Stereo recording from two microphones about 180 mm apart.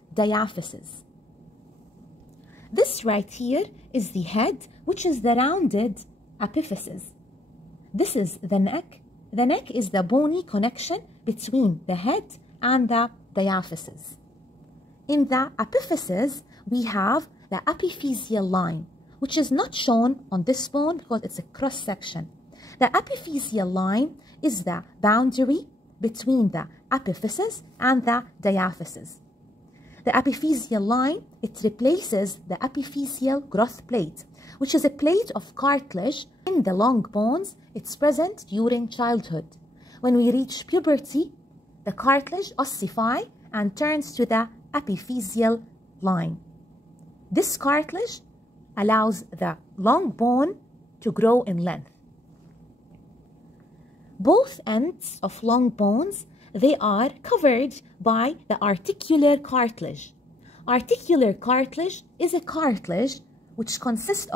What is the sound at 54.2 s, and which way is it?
A woman's voice, 25° left (ahead or behind).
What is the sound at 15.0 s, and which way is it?
A woman's voice, 20° left (ahead or behind).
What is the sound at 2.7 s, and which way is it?
Speech, 30° left (ahead or behind).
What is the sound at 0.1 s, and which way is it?
A woman's voice, 25° left (ahead or behind).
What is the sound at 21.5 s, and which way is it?
A woman's voice, 25° left (ahead or behind).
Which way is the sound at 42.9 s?
20° left (ahead or behind).